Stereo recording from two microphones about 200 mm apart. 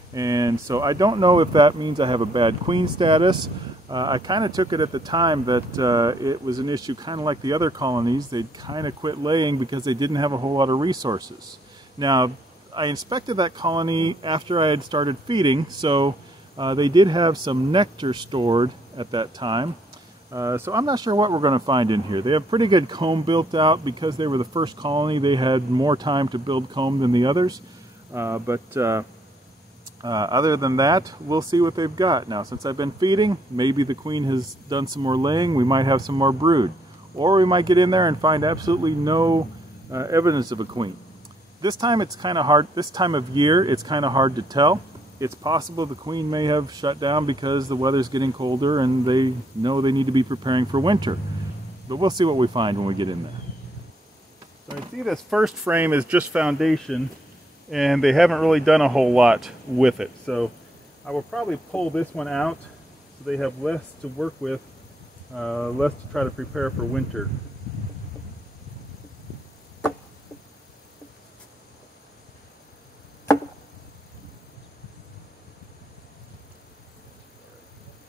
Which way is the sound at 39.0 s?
20° right (ahead or behind).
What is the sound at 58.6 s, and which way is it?
Speech, centre (ahead or behind).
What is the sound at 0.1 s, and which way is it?
Speech, 20° right (ahead or behind).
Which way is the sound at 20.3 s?
15° right (ahead or behind).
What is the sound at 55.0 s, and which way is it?
Speech, centre (ahead or behind).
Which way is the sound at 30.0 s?
20° right (ahead or behind).